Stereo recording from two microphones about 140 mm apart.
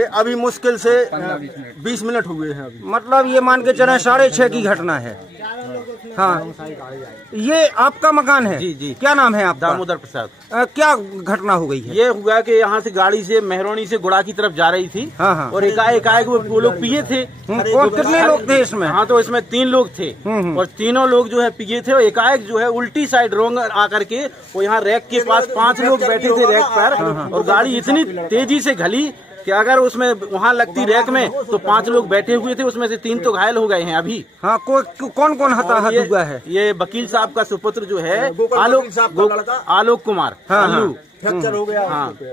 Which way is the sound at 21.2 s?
Centre (ahead or behind).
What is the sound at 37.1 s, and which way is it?
A man's voice, 15° right (ahead or behind).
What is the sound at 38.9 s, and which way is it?
Speech, 40° left (ahead or behind).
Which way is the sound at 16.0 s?
15° right (ahead or behind).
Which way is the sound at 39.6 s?
10° right (ahead or behind).